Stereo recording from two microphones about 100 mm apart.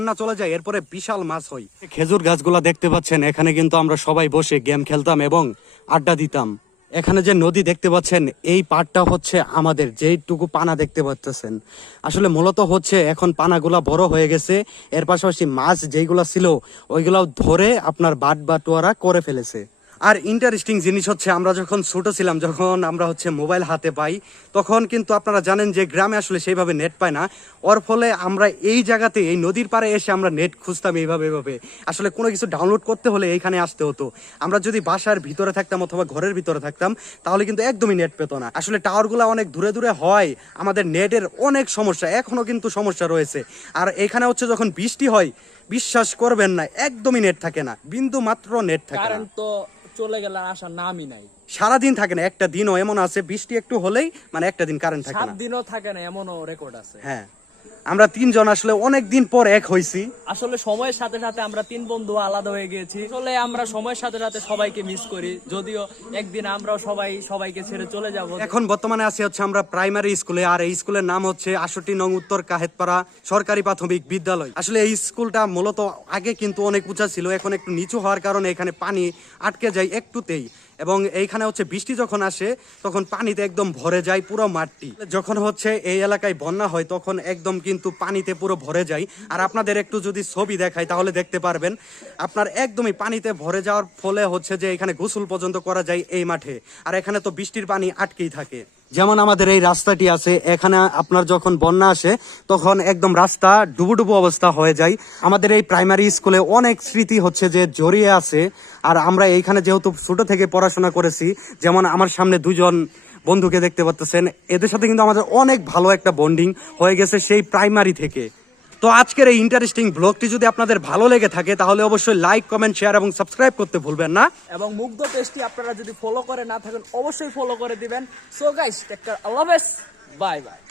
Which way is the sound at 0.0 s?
5° right (ahead or behind).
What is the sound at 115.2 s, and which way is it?
A man's voice, 40° left (ahead or behind).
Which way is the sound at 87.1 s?
5° right (ahead or behind).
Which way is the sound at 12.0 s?
60° left (ahead or behind).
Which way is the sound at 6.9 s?
60° left (ahead or behind).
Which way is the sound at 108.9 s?
35° left (ahead or behind).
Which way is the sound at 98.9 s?
60° left (ahead or behind).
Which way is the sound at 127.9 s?
35° right (ahead or behind).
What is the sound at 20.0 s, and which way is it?
Speech, 5° right (ahead or behind).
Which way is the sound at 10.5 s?
40° left (ahead or behind).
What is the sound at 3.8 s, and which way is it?
Speech, 90° left.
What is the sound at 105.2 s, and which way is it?
A man's voice, 50° left (ahead or behind).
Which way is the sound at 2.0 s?
90° left.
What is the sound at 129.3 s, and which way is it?
Speech, 15° right (ahead or behind).